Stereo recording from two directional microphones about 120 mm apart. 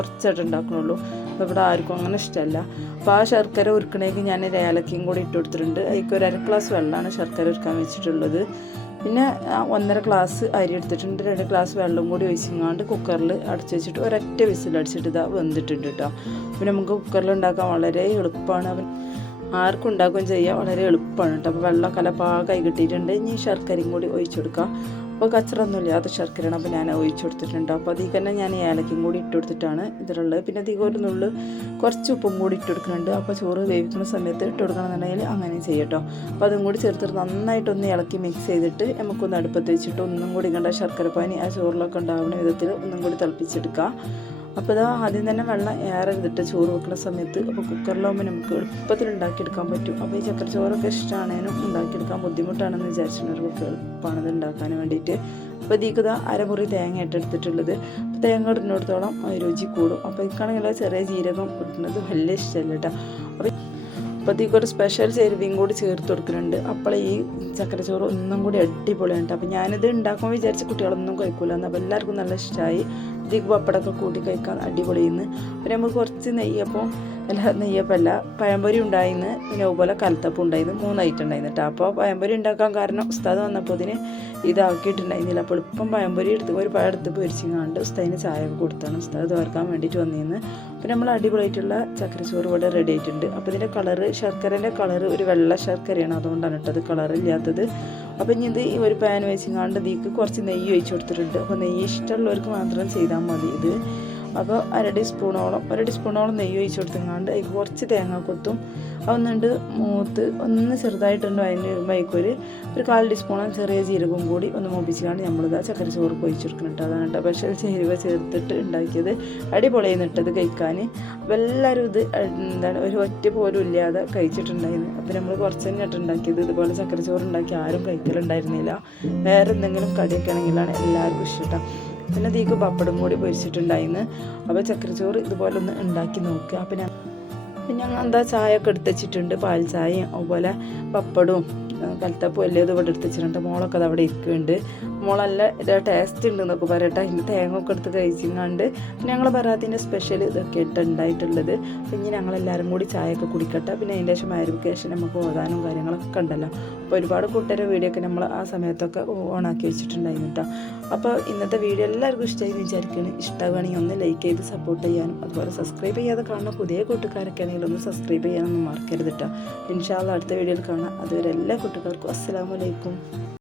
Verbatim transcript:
കുറച്ചായിട്ട് ഉണ്ടാക്കണുള്ളൂ. അപ്പോൾ ഇവിടെ ആർക്കും അങ്ങനെ ഇഷ്ടമല്ല. അപ്പോൾ ആ ശർക്കര ഉരുക്കണേക്ക് ഞാൻ ഏലക്കയും കൂടി ഇട്ട് കൊടുത്തിട്ടുണ്ട്. അതിലേക്ക് ഒരു അര ഗ്ലാസ് വെള്ളമാണ് ശർക്കര ഉരുക്കാൻ വെച്ചിട്ടുള്ളത്. പിന്നെ ഒന്നര ഗ്ലാസ് അരി എടുത്തിട്ടുണ്ട്. രണ്ട് ഗ്ലാസ് വെള്ളം കൂടി ഒഴിച്ചിങ്ങാണ്ട് കുക്കറിൽ അടച്ചു വെച്ചിട്ട് ഒരൊറ്റ വിസിലടിച്ചിട്ട് ഇതാ വെന്തിട്ടുണ്ട് കേട്ടോ. അപ്പോൾ നമുക്ക് കുക്കറിൽ ഉണ്ടാക്കാൻ വളരെ എളുപ്പമാണ്. അപ്പം ആർക്കും ഉണ്ടാക്കുകയും ചെയ്യാം, വളരെ എളുപ്പമാണ് കേട്ടോ. അപ്പോൾ വെള്ളം കലപ്പാകായി കിട്ടിയിട്ടുണ്ട്. ഇനി ശർക്കരയും കൂടി ഒഴിച്ചു കൊടുക്കാം. അപ്പോൾ കച്ചറൊന്നുമില്ല, അത് ശർക്കരയാണ്. അപ്പോൾ ഞാൻ ഒഴിച്ചു കൊടുത്തിട്ടുണ്ട്. അപ്പോൾ അതിൽ തന്നെ ഞാൻ ഏലക്കയും കൂടി ഇട്ട് കൊടുത്തിട്ടാണ് ഇതിലുള്ളത്. പിന്നെ അധികം ഒരു നുള്ളു കുറച്ച് ഉപ്പും കൂടി ഇട്ട് കൊടുക്കുന്നുണ്ട്. അപ്പോൾ ചോറ് വേവിക്കുന്ന സമയത്ത് ഇട്ട് കൊടുക്കണമെന്നുണ്ടെങ്കിൽ അങ്ങനെ ചെയ്യട്ടോ. അപ്പോൾ അതും കൂടി ചേർത്തിട്ട് നന്നായിട്ടൊന്ന് ഇളക്കി മിക്സ് ചെയ്തിട്ട് നമുക്കൊന്ന് അടുപ്പത്ത് വെച്ചിട്ട് ഒന്നും കൂടി കണ്ട ശർക്കരപ്പാനി ആ ചോറിലൊക്കെ ഉണ്ടാവുന്ന വിധത്തിൽ ഒന്നും കൂടി തിളപ്പിച്ചെടുക്കാം. അപ്പോൾ ഇതാ ആദ്യം തന്നെ വെള്ളം ഏറെ എടുത്തിട്ട് ചോറ് വെക്കുന്ന സമയത്ത് അപ്പോൾ കുക്കറിലാകുമ്പോൾ നമുക്ക് എളുപ്പത്തിൽ ഉണ്ടാക്കിയെടുക്കാൻ പറ്റും. അപ്പോൾ ഈ ചക്കര ചോറൊക്കെ ഇഷ്ടമാണേനും ഉണ്ടാക്കിയെടുക്കാൻ ബുദ്ധിമുട്ടാണെന്ന് വിചാരിച്ചിട്ടുണ്ടെങ്കിൽ എളുപ്പമാണത് ഉണ്ടാക്കാൻ വേണ്ടിയിട്ട്. അപ്പോൾ ഇതിലേക്ക് ഇതാ അരമുറി തേങ്ങ ഇട്ടെടുത്തിട്ടുള്ളത്. അപ്പോൾ തേങ്ങ ഇടുന്നിടത്തോളം രുചി കൂടും. അപ്പോൾ എനിക്കാണെങ്കിൽ ചെറിയ ജീരകം ഇടുന്നത് വലിയ ഇഷ്ടമല്ല കേട്ടോ. അപ്പോൾ അപ്പോൾ ഇതിലേക്ക് ഒരു സ്പെഷ്യൽ ചേരുവയും കൂടി ചേർത്ത് കൊടുക്കുന്നുണ്ട്. അപ്പോൾ ഈ ചക്കരച്ചോറ് ഒന്നും കൂടി അടിപൊളിയാണ്. അപ്പോൾ ഞാനിത് ഉണ്ടാക്കുമ്പോൾ വിചാരിച്ച കുട്ടികളൊന്നും കഴിക്കില്ല എന്ന്. അപ്പോൾ എല്ലാവർക്കും നല്ല ഇഷ്ടമായി. ഇതിലേക്ക് പപ്പടമൊക്കെ കൂട്ടി കഴിക്കാൻ അടിപൊളിയെന്ന്. പിന്നെ നമുക്ക് കുറച്ച് നെയ്യപ്പം അല്ല നെയ്യപ്പമല്ല പഴംപൊരി ഉണ്ടായിന്ന്. പിന്നെ അതുപോലെ കലത്തപ്പം ഉണ്ടായിരുന്നു. മൂന്ന് ഐറ്റം ഉണ്ടായിരുന്നു കേട്ടോ. അപ്പോൾ പഴംപൊരി ഉണ്ടാക്കാൻ കാരണം ഉസ്താദ് വന്നപ്പോൾ ഇതിന് ഇതാക്കിയിട്ടുണ്ടായിരുന്നില്ല. അപ്പോൾ ഇപ്പം പഴംപൊരി എടുത്ത് ഒരു പഴം എടുത്ത് പൊരിച്ചിങ്ങാണ്ട് ഉസ്താദിന് ചായ ഒക്കെ കൊടുത്താണ് ഉസ്താദ് വറുക്കാൻ വേണ്ടിയിട്ട് വന്നിരുന്നു. അപ്പോൾ നമ്മൾ അടിപൊളിയായിട്ടുള്ള ചക്കരച്ചോറ് ഇവിടെ റെഡി ആയിട്ടുണ്ട്. അപ്പോൾ ഇതിൻ്റെ കളറ് ശർക്കരൻ്റെ കളറ് ഒരു വെള്ള ശർക്കരയാണ്, അതുകൊണ്ടാണ് കേട്ടത് കളറില്ലാത്തത്. അപ്പോൾ ഇനി ഇത് ഈ ഒരു പാൻ വെച്ചിങ്ങാണ്ട് ഇതിലേക്ക് കുറച്ച് നെയ്യ് ഒഴിച്ച് കൊടുത്തിട്ടുണ്ട്. അപ്പോൾ നെയ്യ് ഇഷ്ടമുള്ളവർക്ക് മാത്രം ചെയ്താൽ മതി ഇത്. അപ്പോൾ അര ടീസ്പൂണോളം ഒരു ടീസ്പൂണോളം നെയ്യ് ഒഴിച്ച് കൊടുത്തങ്ങാണ്ട് അതിൽ കുറച്ച് തേങ്ങാക്കൊത്തും അതൊന്നുണ്ട് മൂത്ത് ഒന്ന് ചെറുതായിട്ടുണ്ട് അതിന് വരുമ്പോൾ അതിക്കൊരു ഒരു കാൽ ടീസ്പൂണോളം ചെറിയ ജീരകവും കൂടി ഒന്ന് മൂപ്പിച്ചാണ്ട് നമ്മളിത് ചക്കര ചോറ് പൊഴിച്ചെടുക്കുന്നുണ്ട്. അതാണ് കേട്ടോ പക്ഷേ ചേരുവ ചേർത്തിട്ട് ഉണ്ടാക്കിയത്. അടിപൊളിയായി നിട്ടത് കഴിക്കാൻ. അപ്പോൾ എല്ലാവരും ഇത് എന്താണ് ഒരു ഒറ്റ പോലും ഇല്ലാതെ കഴിച്ചിട്ടുണ്ടായിരുന്നു. അപ്പോൾ നമ്മൾ കുറച്ച് തന്നെ ഉണ്ടാക്കിയത്. ഇതുപോലെ ചക്കര ചോറ് ഉണ്ടാക്കി ആരും കഴിക്കലുണ്ടായിരുന്നില്ല. വേറെ എന്തെങ്കിലും കടിയൊക്കെ ആണെങ്കിലാണ് എല്ലാവർക്കും ഇഷ്ടം. പിന്നെ ഇതിലേക്ക് പപ്പടം കൂടി പൊരിച്ചിട്ടുണ്ടായിരുന്നു. അപ്പോൾ ചക്കരച്ചോറ് ഇതുപോലെ ഒന്ന് ഉണ്ടാക്കി നോക്കുക. അപ്പോൾ ഞാൻ പിന്നെ ഞങ്ങൾ എന്താ ചായ ഒക്കെ എടുത്ത് വെച്ചിട്ടുണ്ട്. പാൽ ചായയും അതുപോലെ പപ്പടവും കലത്തപ്പവും എല്ലാം ഇത് ഇവിടെ എടുത്ത് വെച്ചിട്ടുണ്ട്. മോളൊക്കെ അത് അവിടെ ഇരിക്കുന്നുണ്ട്. മോളല്ല ടേസ്റ്റ് ഉണ്ടെന്നൊക്കെ പറയട്ടെ. അതിൻ്റെ തേങ്ങ ഒക്കെ എടുത്ത് കഴിച്ചിങ്ങാണ്ട് പിന്നെ ഞങ്ങൾ ബറാത്തിൻ്റെ സ്പെഷ്യൽ ഇതൊക്കെ ഇട്ട് ഉണ്ടായിട്ടുള്ളത്. പിന്നെ ഞങ്ങളെല്ലാവരും കൂടി ചായയൊക്കെ കുടിക്കട്ടെ. പിന്നെ അതിൻ്റെ ശേഷം ആയിരിക്കേഷൻ നമുക്ക് ഓതാനും കാര്യങ്ങളൊക്കെ ഉണ്ടല്ലോ. അപ്പോൾ ഒരുപാട് കൂട്ടരെ വീഡിയോ ഒക്കെ നമ്മൾ ആ സമയത്തൊക്കെ ഓണാക്കി വെച്ചിട്ടുണ്ടായിരുന്നു കേട്ടോ. അപ്പോൾ ഇന്നത്തെ വീഡിയോ എല്ലാവർക്കും ഇഷ്ടമായി വിചാരിക്കുന്നു. ഇഷ്ടമാണെങ്കിൽ ഒന്ന് ലൈക്ക് ചെയ്ത് സപ്പോർട്ട് ചെയ്യാനും അതുപോലെ സബ്സ്ക്രൈബ് ചെയ്യാതെ കാണുന്ന പുതിയ കൂട്ടുകാരൊക്കെ ആണെങ്കിൽ ഒന്ന് സബ്സ്ക്രൈബ് ചെയ്യാനൊന്നും മറക്കരുത് കേട്ടോ. ഇൻഷാ അല്ലാഹ് അടുത്ത വീഡിയോയിൽ കാണാം. അതുവരെ എല്ലാ കൂട്ടുകാർക്കും അസ്സലാമു അലൈക്കും.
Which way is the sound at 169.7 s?
20° left (ahead or behind).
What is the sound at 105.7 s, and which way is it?
Speech, 10° left (ahead or behind).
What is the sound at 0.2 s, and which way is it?
Speech, 20° left (ahead or behind).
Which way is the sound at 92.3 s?
Centre (ahead or behind).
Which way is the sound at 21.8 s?
10° left (ahead or behind).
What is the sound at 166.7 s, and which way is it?
Speech, 10° left (ahead or behind).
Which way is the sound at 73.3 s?
15° left (ahead or behind).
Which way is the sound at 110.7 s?
15° left (ahead or behind).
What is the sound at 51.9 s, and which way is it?
Speech, 15° left (ahead or behind).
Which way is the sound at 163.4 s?
20° left (ahead or behind).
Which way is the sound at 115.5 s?
15° left (ahead or behind).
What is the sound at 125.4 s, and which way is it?
Speech, 15° left (ahead or behind).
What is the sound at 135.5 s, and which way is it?
Speech, centre (ahead or behind).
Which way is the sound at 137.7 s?
10° left (ahead or behind).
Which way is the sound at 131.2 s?
15° left (ahead or behind).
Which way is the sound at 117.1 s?
15° left (ahead or behind).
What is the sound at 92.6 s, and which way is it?
Speech, 15° left (ahead or behind).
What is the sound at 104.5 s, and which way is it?
Speech, 15° left (ahead or behind).